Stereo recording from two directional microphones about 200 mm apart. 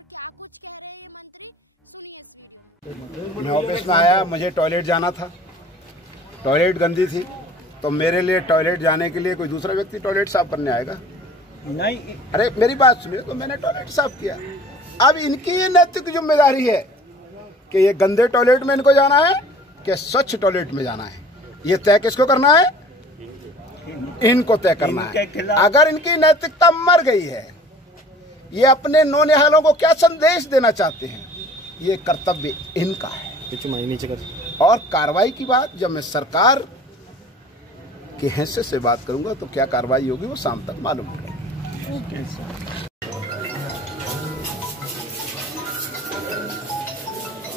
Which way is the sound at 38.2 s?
15° left (ahead or behind).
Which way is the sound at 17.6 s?
15° left (ahead or behind).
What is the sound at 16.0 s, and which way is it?
Speech, 20° left (ahead or behind).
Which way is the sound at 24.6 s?
15° left (ahead or behind).